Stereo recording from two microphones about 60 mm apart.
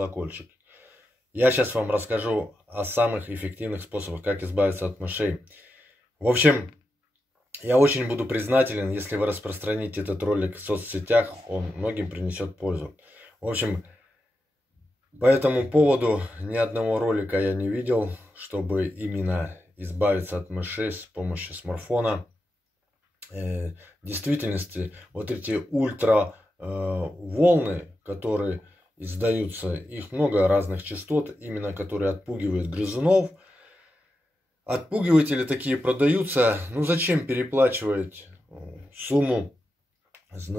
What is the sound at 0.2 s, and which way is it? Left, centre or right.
Gasp, right.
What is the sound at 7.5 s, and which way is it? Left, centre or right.
Speech, right.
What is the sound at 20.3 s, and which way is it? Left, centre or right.
Speech, right.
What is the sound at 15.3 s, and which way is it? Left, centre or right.
Speech, right.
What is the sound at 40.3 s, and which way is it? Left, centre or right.
Speech, right.